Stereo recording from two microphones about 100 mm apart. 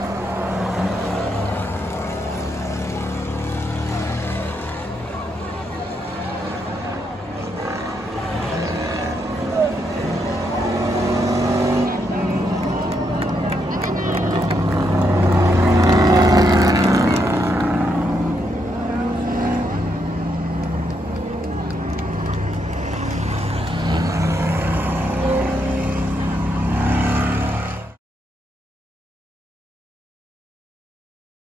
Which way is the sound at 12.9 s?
85° right.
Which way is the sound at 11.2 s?
30° right (ahead or behind).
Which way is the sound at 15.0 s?
25° right (ahead or behind).